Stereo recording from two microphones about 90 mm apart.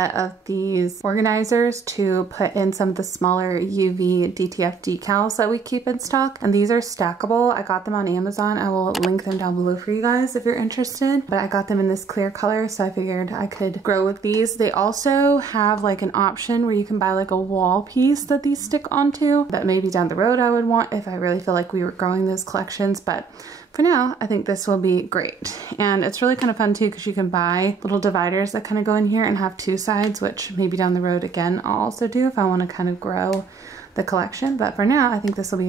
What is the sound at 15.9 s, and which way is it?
Speech, 40° right (ahead or behind).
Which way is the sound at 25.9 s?
40° left (ahead or behind).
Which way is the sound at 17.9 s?
45° right (ahead or behind).